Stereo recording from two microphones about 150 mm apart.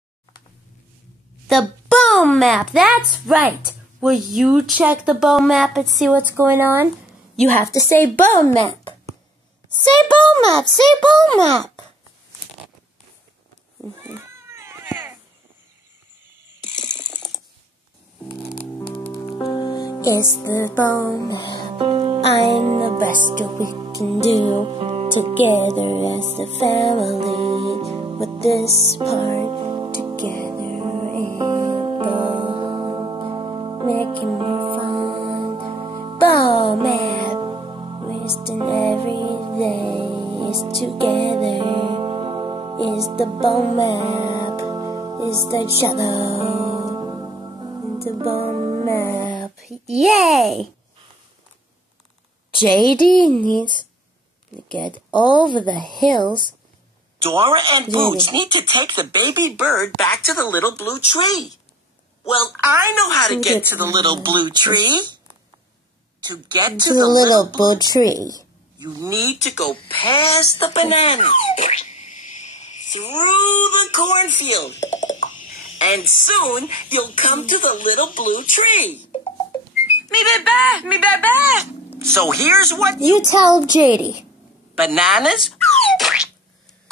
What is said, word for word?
The boom map, that's right. Will you check the bone map and see what's going on? You have to say bone map. Say bone map, say bone map. Mm-hmm. It's the bone map. I'm the best that we can do together as a family with this part together in bone, making more fun. Bone map, wasting every day is together. Is the bone map, is the shadow, the bone map. Yay! J D needs to get over the hills. Dora and Booch need to take the baby bird back to the little blue tree. Well, I know how to get to the little blue tree. To get to the little blue tree, you need to go past the banana, through the cornfield, and soon you'll come to the little blue tree. Mi bebe, mi bebe. So here's what you tell J D. Bananas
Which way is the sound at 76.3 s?
40° left (ahead or behind).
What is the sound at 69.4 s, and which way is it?
Speech, 50° left (ahead or behind).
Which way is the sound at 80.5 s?
10° right (ahead or behind).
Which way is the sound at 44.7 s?
25° right (ahead or behind).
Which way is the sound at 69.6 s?
35° left (ahead or behind).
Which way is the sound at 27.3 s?
40° right (ahead or behind).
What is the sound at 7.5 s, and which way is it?
A woman's voice, 20° left (ahead or behind).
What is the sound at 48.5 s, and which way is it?
Music, 35° right (ahead or behind).